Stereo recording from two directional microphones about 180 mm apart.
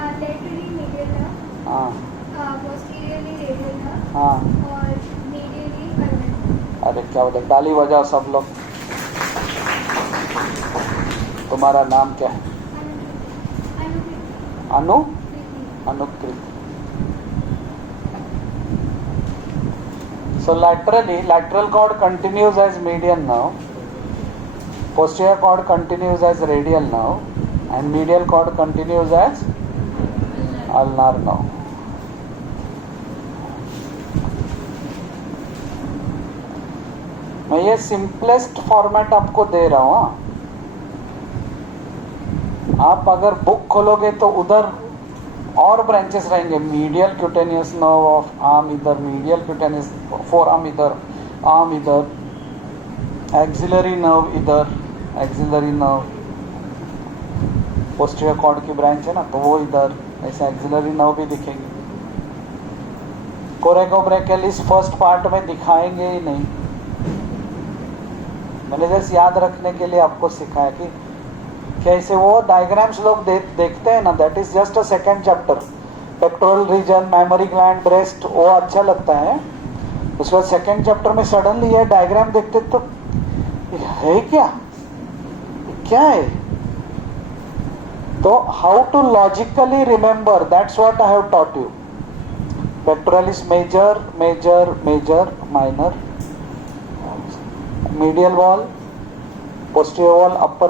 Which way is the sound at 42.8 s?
35° right (ahead or behind).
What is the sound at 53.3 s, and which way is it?
Speech, 30° right (ahead or behind).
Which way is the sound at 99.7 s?
30° right (ahead or behind).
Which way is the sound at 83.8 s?
30° right (ahead or behind).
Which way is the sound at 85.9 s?
30° right (ahead or behind).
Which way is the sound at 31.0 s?
35° right (ahead or behind).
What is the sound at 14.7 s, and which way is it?
Speech, 35° right (ahead or behind).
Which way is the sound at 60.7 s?
35° right (ahead or behind).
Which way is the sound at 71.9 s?
30° right (ahead or behind).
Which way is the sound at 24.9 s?
30° right (ahead or behind).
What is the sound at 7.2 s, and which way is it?
Speech, 35° right (ahead or behind).